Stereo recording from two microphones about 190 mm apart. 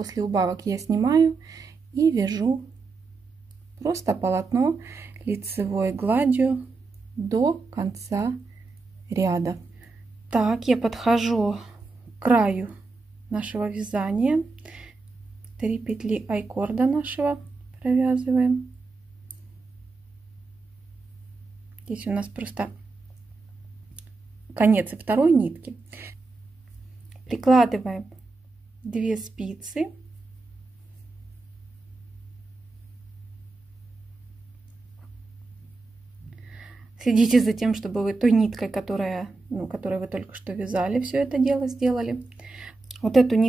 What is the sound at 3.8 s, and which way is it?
Speech, 15° right (ahead or behind).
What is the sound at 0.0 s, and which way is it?
Speech, 20° right (ahead or behind).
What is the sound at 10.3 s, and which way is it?
A woman's voice, 5° right (ahead or behind).